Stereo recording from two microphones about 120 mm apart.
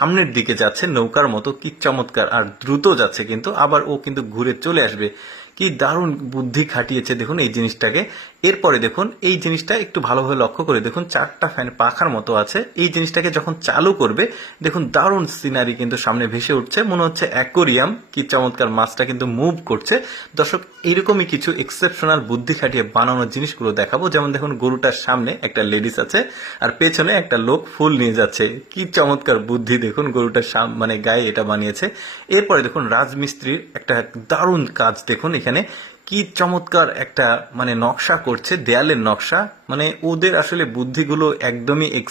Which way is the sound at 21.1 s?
30° right (ahead or behind).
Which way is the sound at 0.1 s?
20° right (ahead or behind).